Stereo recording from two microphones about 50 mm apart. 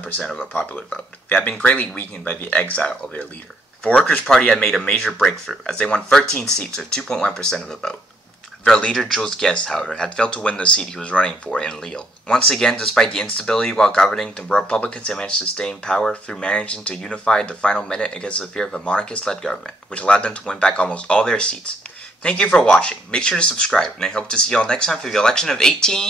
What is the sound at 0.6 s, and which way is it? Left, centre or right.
Speech, centre.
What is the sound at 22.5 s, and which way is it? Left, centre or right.
Speech, centre.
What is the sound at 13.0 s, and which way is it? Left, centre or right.
Speech, centre.